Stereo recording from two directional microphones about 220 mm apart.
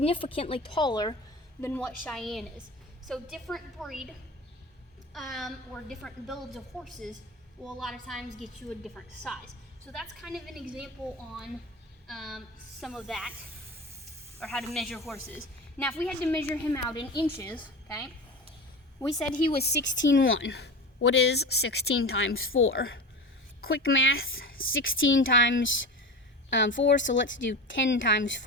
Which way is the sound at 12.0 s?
Centre (ahead or behind).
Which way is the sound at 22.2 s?
65° left (ahead or behind).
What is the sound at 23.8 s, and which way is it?
Speech, 65° left (ahead or behind).